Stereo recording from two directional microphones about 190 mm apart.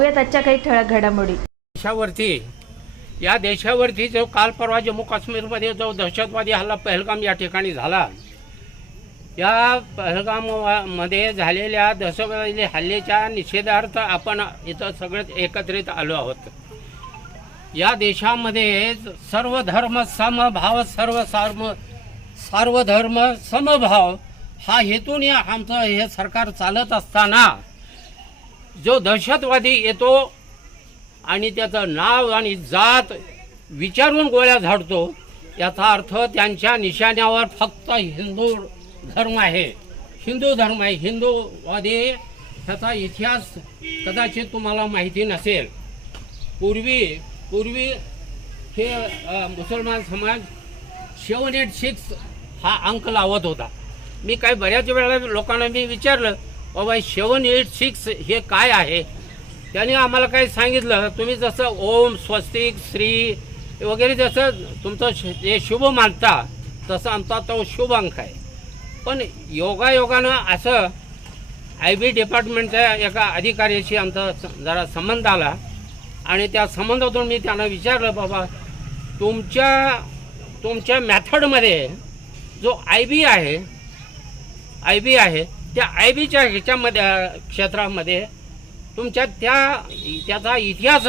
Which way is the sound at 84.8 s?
10° left (ahead or behind).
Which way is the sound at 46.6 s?
25° right (ahead or behind).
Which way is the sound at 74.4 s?
5° right (ahead or behind).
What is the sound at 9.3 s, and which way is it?
Speech, 15° left (ahead or behind).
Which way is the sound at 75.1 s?
10° left (ahead or behind).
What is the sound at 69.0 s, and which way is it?
A man's voice, 10° left (ahead or behind).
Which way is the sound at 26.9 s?
20° left (ahead or behind).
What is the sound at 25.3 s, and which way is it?
Speech, 45° left (ahead or behind).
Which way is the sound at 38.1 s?
45° right (ahead or behind).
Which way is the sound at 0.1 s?
25° right (ahead or behind).